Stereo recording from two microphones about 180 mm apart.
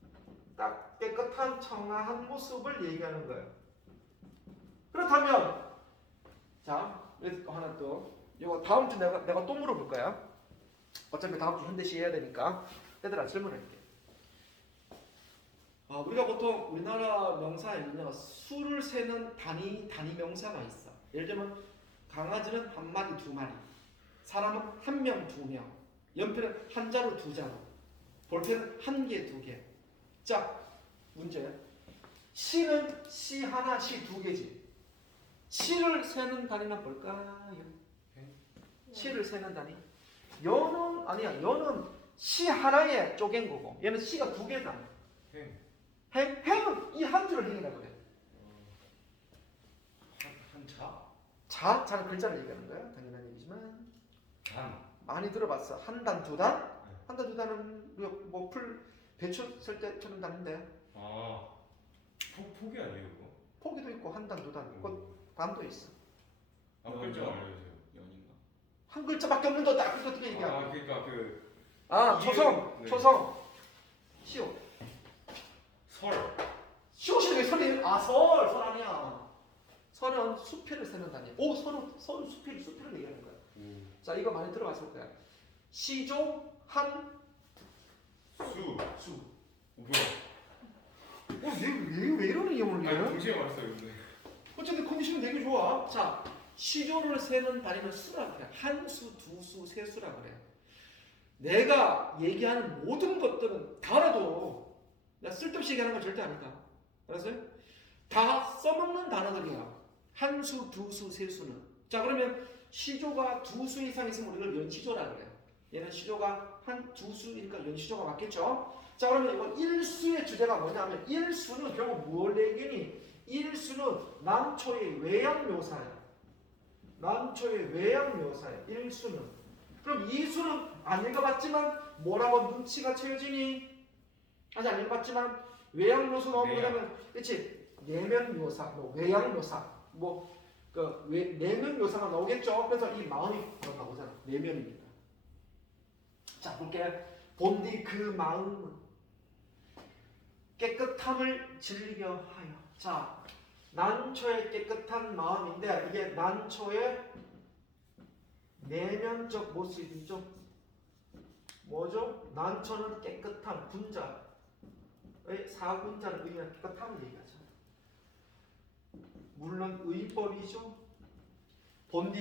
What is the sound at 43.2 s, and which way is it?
A man's voice, centre (ahead or behind).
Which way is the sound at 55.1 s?
20° left (ahead or behind).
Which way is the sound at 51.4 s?
15° left (ahead or behind).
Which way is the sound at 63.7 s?
20° left (ahead or behind).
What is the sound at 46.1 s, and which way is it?
A man's voice, 5° right (ahead or behind).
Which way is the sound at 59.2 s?
20° left (ahead or behind).